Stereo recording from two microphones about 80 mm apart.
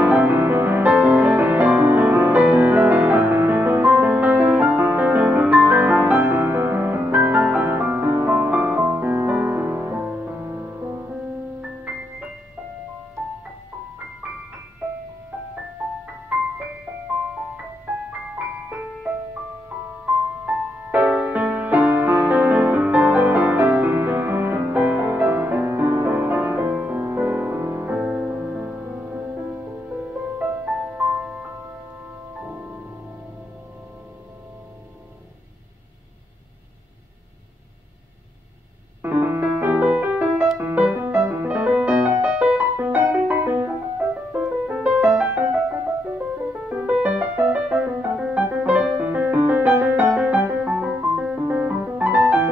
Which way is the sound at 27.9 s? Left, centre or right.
Centre.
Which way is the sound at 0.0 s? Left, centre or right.
Centre.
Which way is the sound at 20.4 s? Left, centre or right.
Centre.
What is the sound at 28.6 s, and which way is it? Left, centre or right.
Music, centre.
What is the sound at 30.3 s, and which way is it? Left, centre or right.
Music, centre.